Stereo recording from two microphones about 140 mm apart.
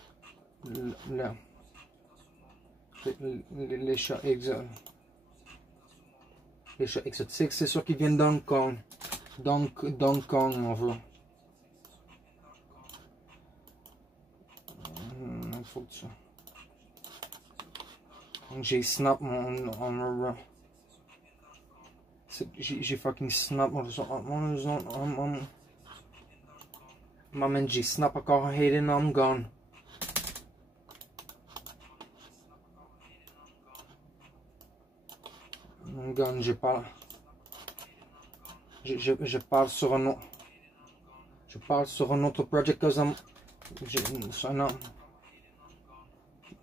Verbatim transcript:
لا les chats exotes, les chats exotes, c'est c'est ceux qui viennent d'Hong Kong, donc d'Hong Kong on veut. Il faut que ça. Donc j'ai snap mon on j'ai fucking snap mon mon man j'ai snap encore Hayden I'm gone. Je parle, je, je, je parle sur un autre, je parle sur un autre projet que je, je, non,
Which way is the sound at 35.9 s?
15° left (ahead or behind).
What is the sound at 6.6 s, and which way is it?
Speech, 15° left (ahead or behind).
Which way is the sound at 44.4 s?
15° left (ahead or behind).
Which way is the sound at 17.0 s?
30° right (ahead or behind).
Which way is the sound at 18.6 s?
15° left (ahead or behind).